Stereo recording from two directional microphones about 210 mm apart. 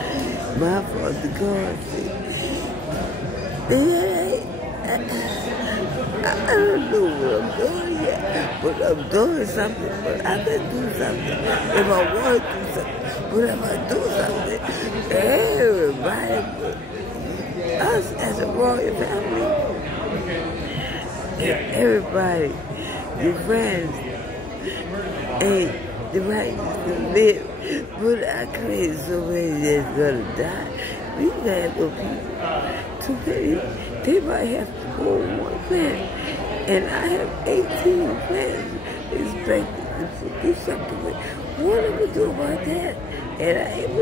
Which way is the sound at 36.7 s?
10° right (ahead or behind).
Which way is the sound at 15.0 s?
15° right (ahead or behind).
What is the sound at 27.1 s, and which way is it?
A man's voice, 10° right (ahead or behind).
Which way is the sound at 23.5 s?
10° right (ahead or behind).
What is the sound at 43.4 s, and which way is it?
A man's voice, 10° right (ahead or behind).